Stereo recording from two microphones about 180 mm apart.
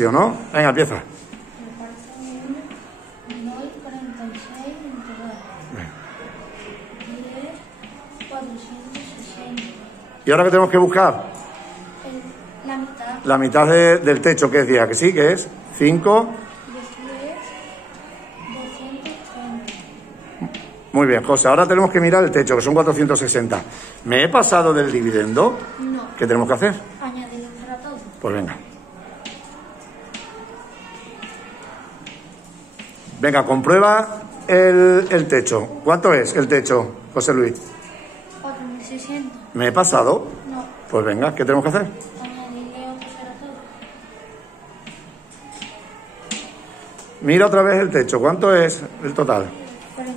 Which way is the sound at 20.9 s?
10° left (ahead or behind).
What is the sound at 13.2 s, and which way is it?
A man's voice, 15° left (ahead or behind).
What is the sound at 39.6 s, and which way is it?
Speech, 10° left (ahead or behind).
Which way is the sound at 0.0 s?
15° left (ahead or behind).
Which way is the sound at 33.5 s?
10° left (ahead or behind).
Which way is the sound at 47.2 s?
10° left (ahead or behind).